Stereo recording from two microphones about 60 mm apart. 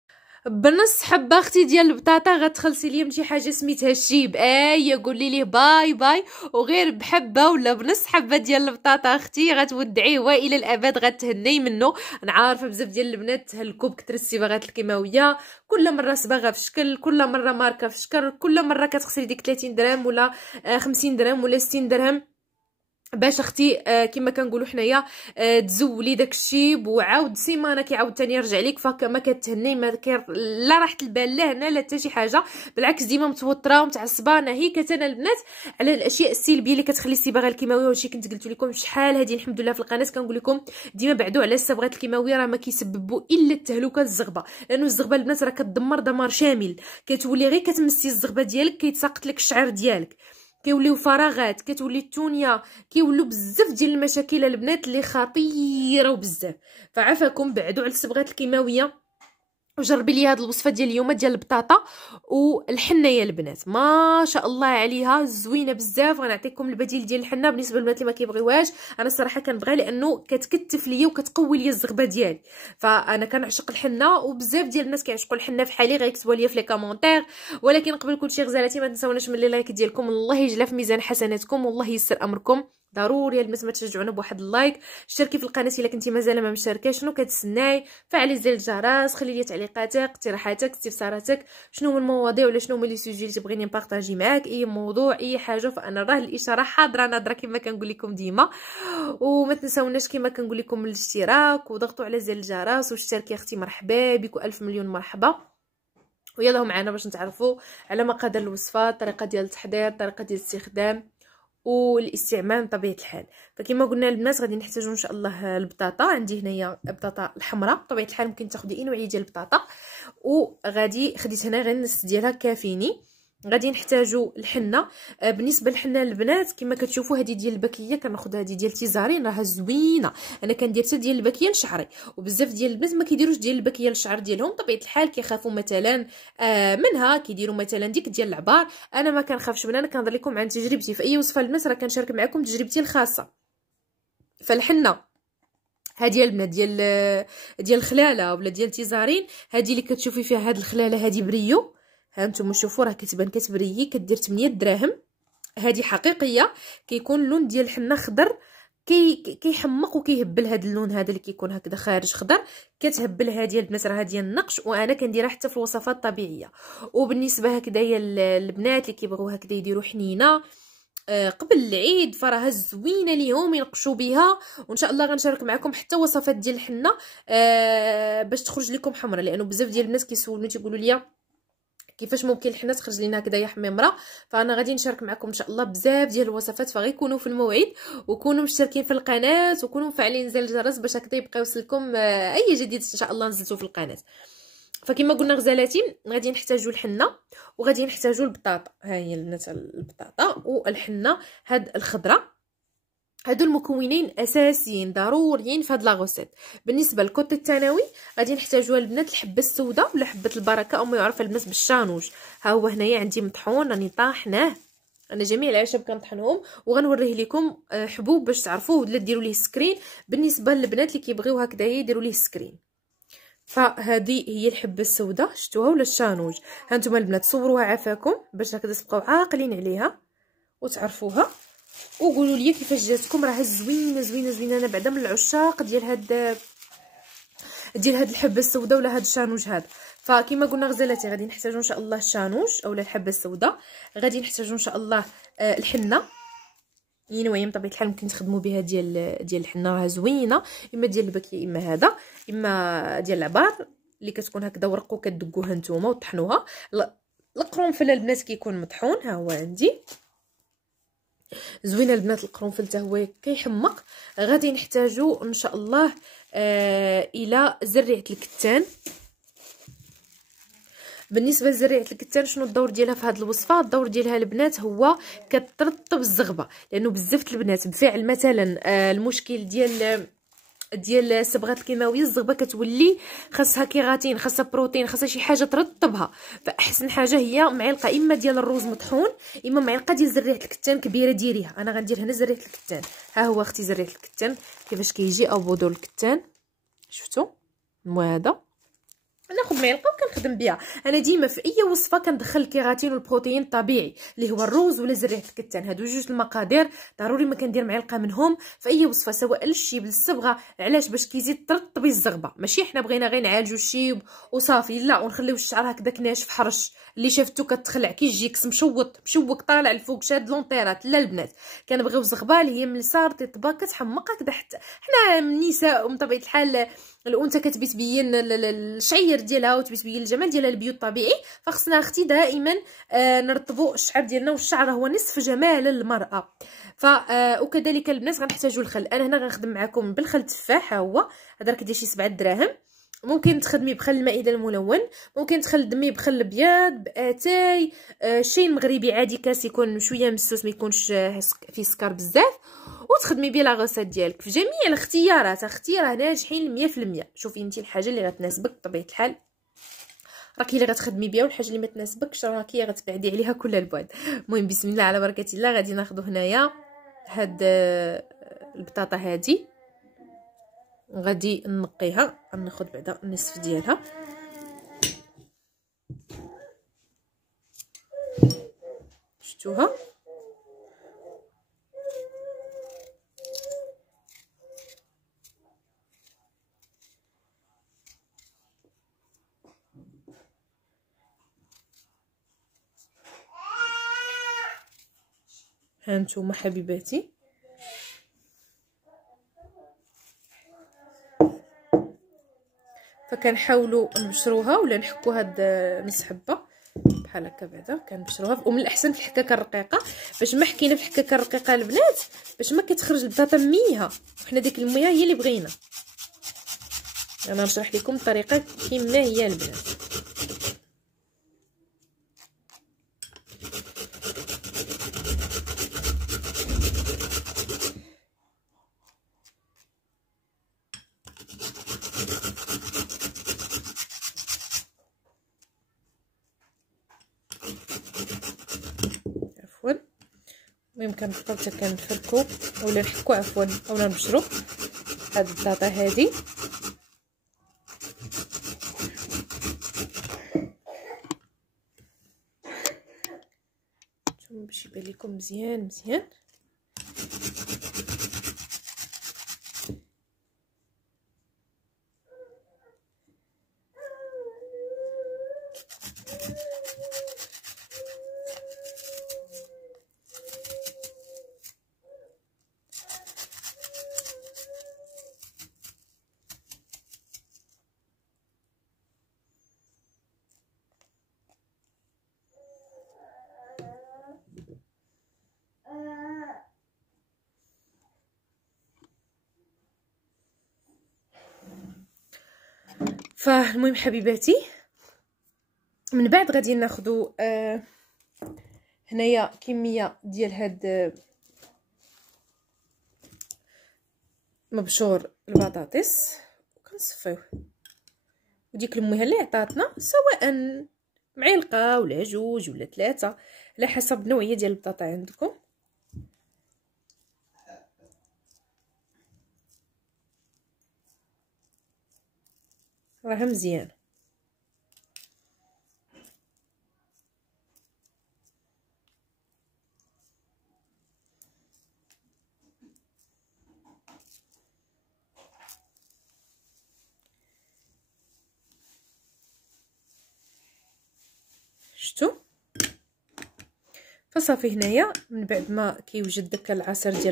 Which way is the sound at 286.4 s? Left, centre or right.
Right.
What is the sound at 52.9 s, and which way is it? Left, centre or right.
A woman's voice, right.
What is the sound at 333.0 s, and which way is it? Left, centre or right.
A woman's voice, right.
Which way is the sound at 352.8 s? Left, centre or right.
Right.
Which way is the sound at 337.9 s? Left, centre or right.
Right.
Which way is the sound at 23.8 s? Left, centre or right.
Right.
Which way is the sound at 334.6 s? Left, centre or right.
Right.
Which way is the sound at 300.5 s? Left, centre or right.
Right.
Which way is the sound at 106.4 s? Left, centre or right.
Right.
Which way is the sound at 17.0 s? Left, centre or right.
Right.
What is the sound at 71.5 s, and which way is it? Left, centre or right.
Speech, right.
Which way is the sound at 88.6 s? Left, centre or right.
Right.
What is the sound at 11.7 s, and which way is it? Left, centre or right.
Speech, centre.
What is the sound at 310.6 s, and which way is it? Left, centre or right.
A woman's voice, right.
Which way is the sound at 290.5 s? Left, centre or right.
Right.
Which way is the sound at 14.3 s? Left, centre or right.
Right.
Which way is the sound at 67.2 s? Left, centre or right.
Right.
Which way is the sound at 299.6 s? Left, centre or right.
Right.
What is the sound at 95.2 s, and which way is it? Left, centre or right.
A woman's voice, right.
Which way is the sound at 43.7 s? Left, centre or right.
Right.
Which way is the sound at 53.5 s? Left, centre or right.
Right.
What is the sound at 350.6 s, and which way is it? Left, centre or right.
A woman's voice, right.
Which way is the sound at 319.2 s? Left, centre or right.
Right.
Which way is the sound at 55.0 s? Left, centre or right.
Right.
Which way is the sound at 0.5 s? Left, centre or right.
Centre.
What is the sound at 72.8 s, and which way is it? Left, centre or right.
A woman's voice, right.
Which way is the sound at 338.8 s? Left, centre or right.
Right.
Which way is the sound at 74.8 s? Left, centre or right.
Right.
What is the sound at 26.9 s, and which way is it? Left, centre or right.
A woman's voice, right.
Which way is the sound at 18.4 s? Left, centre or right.
Right.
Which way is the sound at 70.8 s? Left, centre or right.
Right.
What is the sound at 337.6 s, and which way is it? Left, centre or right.
A woman's voice, right.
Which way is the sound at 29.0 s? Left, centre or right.
Right.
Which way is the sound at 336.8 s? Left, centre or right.
Right.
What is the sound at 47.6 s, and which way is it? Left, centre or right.
Speech, right.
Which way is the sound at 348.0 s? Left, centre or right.
Right.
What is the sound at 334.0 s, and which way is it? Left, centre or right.
A woman's voice, right.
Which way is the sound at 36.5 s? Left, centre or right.
Right.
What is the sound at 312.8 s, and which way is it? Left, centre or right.
Speech, right.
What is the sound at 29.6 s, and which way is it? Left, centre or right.
A woman's voice, right.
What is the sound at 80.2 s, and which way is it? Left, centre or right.
Speech, centre.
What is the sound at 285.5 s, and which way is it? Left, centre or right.
A woman's voice, centre.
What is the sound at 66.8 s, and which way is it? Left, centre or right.
A woman's voice, right.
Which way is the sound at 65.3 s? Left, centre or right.
Right.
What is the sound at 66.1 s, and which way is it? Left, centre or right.
Speech, right.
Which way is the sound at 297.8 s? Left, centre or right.
Right.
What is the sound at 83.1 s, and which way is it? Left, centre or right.
Speech, right.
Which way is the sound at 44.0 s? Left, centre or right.
Right.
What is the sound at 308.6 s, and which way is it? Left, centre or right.
Speech, right.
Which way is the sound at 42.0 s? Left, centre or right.
Centre.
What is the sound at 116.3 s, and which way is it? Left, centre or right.
Speech, right.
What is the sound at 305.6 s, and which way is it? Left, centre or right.
Speech, right.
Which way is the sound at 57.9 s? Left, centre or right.
Right.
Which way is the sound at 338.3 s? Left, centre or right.
Right.